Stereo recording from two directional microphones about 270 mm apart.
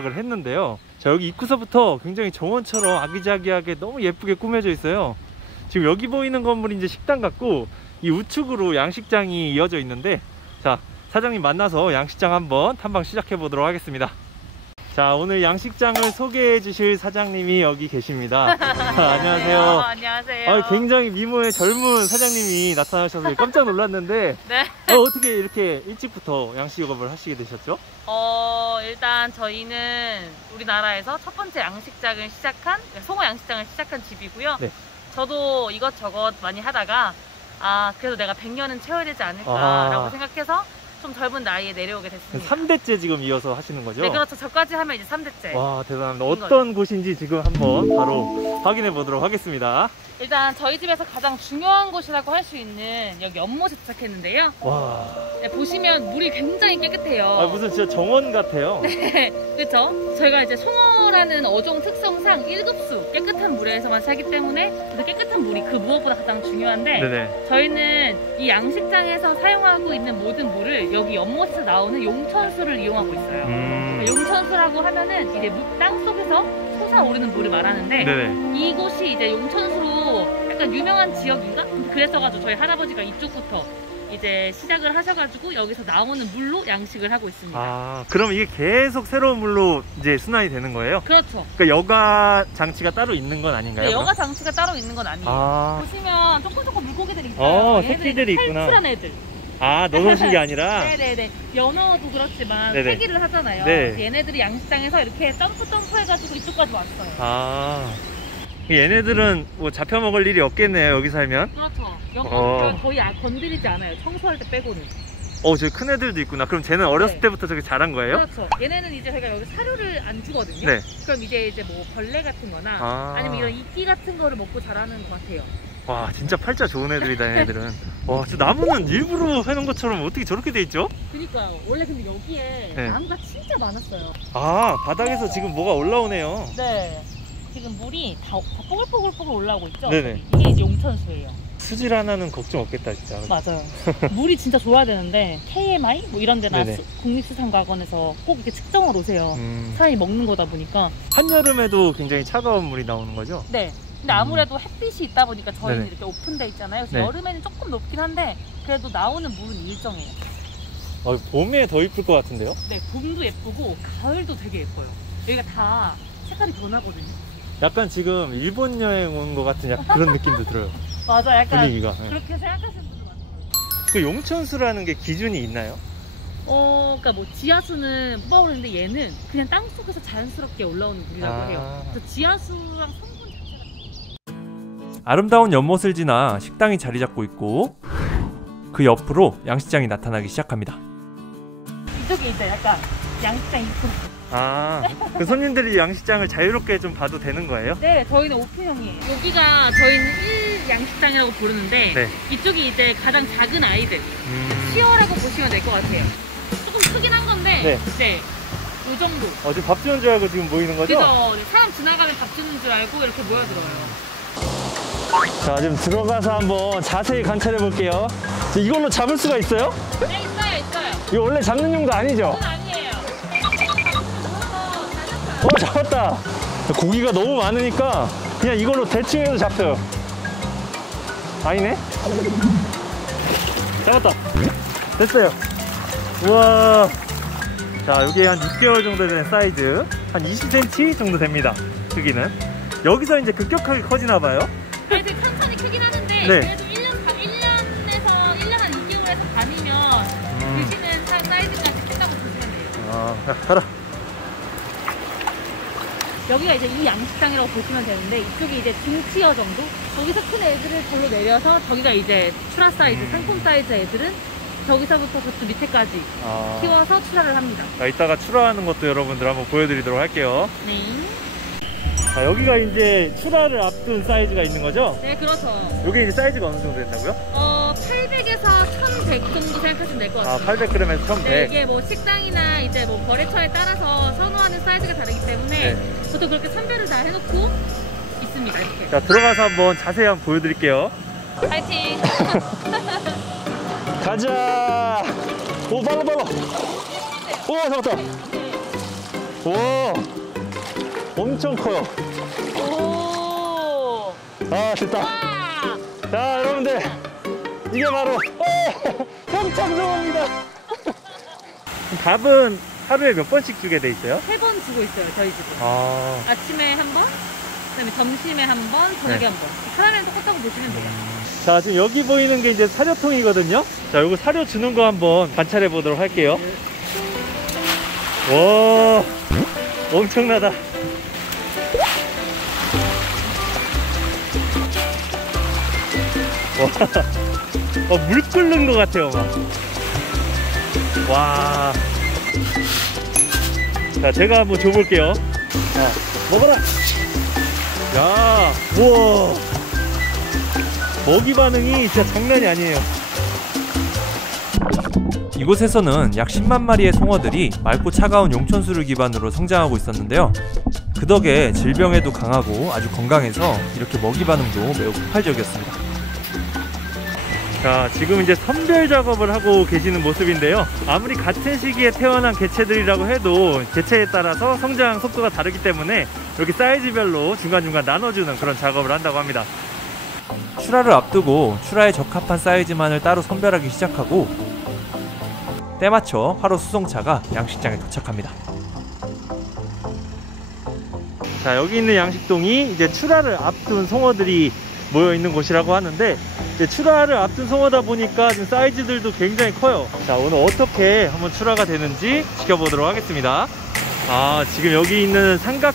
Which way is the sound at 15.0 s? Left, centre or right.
Centre.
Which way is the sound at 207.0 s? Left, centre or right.
Right.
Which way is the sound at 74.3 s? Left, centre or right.
Right.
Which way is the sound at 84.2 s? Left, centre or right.
Right.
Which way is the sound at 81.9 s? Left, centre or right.
Right.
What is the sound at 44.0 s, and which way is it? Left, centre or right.
Speech, centre.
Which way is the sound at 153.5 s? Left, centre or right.
Centre.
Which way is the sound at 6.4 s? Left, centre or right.
Centre.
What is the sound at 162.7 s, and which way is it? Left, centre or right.
Speech, left.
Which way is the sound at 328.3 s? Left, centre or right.
Centre.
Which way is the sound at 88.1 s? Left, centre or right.
Centre.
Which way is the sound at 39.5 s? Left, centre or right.
Centre.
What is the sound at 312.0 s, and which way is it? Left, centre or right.
Speech, centre.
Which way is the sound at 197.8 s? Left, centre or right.
Left.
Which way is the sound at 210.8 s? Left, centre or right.
Right.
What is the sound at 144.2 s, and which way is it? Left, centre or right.
Speech, left.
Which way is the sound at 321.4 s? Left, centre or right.
Centre.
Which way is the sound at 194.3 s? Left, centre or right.
Centre.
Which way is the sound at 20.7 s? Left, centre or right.
Centre.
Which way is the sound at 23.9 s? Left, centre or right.
Centre.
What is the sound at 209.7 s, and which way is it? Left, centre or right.
Speech, centre.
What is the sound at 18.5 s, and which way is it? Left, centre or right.
Speech, centre.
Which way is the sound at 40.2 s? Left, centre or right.
Centre.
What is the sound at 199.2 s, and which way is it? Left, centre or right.
Speech, right.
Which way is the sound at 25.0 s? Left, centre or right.
Centre.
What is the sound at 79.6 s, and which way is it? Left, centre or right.
Music, right.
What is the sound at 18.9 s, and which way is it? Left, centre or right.
Speech, centre.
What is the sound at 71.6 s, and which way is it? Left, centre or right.
Speech, right.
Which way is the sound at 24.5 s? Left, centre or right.
Centre.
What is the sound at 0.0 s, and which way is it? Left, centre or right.
Speech, centre.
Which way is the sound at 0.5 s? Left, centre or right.
Centre.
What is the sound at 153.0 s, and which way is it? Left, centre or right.
Speech, right.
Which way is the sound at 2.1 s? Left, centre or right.
Centre.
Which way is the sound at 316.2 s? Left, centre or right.
Left.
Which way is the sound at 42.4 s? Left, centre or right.
Centre.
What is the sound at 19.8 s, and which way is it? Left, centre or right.
Speech, centre.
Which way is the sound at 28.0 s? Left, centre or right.
Centre.